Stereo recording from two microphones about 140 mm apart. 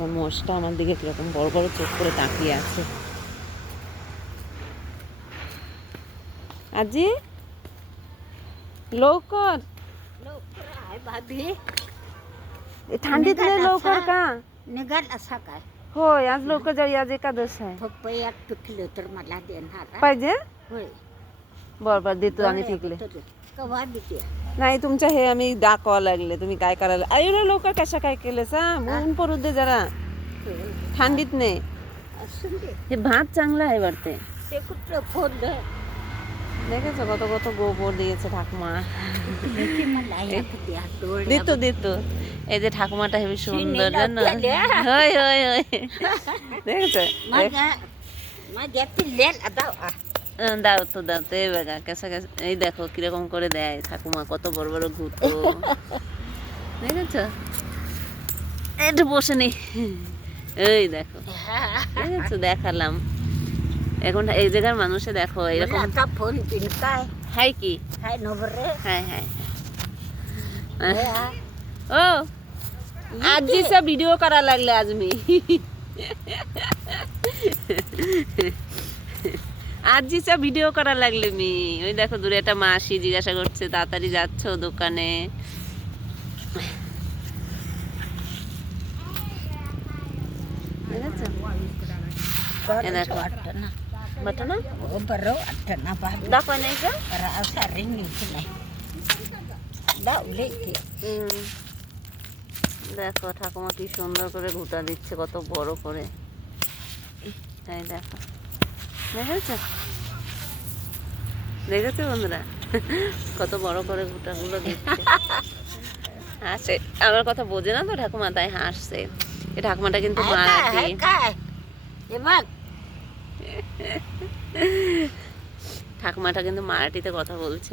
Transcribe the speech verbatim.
মোষটা আমার দিকে কীরকম বড় বড় চোখ করে তাকিয়ে আছে। आजी लवकर थंडीत लवकर का निघाला सकाळ होय आज लवकर जाऊ आज एकादश आहे पपया पिकले तर मला देणार पाहिजे होय बरोबर देतो आम्ही पिकले कवा देते नाही तुमच्या हे आम्ही दाखवा लागले तुम्ही काय करायला एवढं लवकर कशा काय केलं सा ऊन पडू दे जरा थंडीत नाही हे भात चांगला आहे वाटते ते कुठलं फोडलं দেখেছো কত কত গোবর দিয়েছে ঠাকুমা দিত দিত এই যে ঠাকুমাটা হেবি সুন্দর জানো হয় হয় হয় দেখেছো দাও তো দাও তো এই বাগা কেসা এই দেখো কিরকম করে দেয় ঠাকুমা কত বড় বড় ঘুরতো দেখেছো একটু বসে নি এই দেখো দেখেছো দেখালাম এখন এই জায়গার মানুষে দেখো এরকম একটা ফোন পিনকায় হাই কি হাই নবরে হাই হাই ओ आजी से वीडियो करा लागले आज मी आजी से वीडियो करा लागले मी ওই দেখো দূরে একটা মাসি জিজ্ঞাসা করছে তাড়াতাড়ি যাচ্ছো দোকানে দেখেছো এ দেখো আটটা না बटन बरो अठना बा दाखव नाही का असा रिंग नाही दावले की দেখো ঠাকুমা কি সুন্দর করে ঘুটা দিচ্ছে কত বড় করে তাই দেখো দেখেছো দেখেছো বন্ধুরা কত বড় করে ঘুটাগুলো দিচ্ছে হাসে আমার কথা বোঝে না তো ঠাকুমা তাই হাসছে এই ঠাকুমাটা কিন্তু মারাঠি এবার ঠাকুমাটা কিন্তু মারাঠিতে কথা বলছে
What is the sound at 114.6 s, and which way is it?
Speech, 5° left (ahead or behind).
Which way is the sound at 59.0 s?
5° left (ahead or behind).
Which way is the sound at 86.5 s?
Centre (ahead or behind).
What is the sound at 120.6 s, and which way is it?
Speech, 20° left (ahead or behind).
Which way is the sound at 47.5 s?
25° right (ahead or behind).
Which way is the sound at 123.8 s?
15° left (ahead or behind).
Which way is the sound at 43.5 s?
10° left (ahead or behind).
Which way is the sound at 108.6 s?
15° left (ahead or behind).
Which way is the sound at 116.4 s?
5° left (ahead or behind).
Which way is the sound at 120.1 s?
25° left (ahead or behind).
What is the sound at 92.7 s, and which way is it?
Speech, 5° left (ahead or behind).